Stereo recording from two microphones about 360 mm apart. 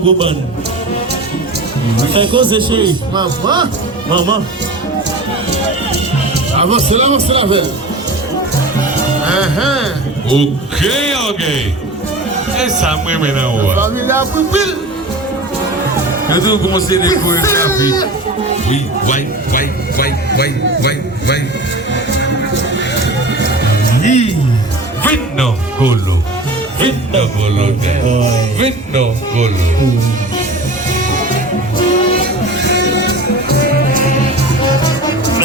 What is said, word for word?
Goban. Fais quoi c'est chéri? Maman. Maman. Avancez là, avancez là, belle. Uh-huh. Ok, ok. Et ça, moi, maintenant, ouais. Famille là, pupille. Quand on commence à découvrir l'Afrique. Oui, ouais, ouais, ouais, ouais, ouais, ouais. Oui. Vite, non, Golo. Vite, non, Golo. Vite, non, Golo.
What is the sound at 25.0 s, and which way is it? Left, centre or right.
Music, centre.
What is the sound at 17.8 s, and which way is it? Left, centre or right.
Music, centre.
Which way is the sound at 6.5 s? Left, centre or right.
Centre.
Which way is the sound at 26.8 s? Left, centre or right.
Centre.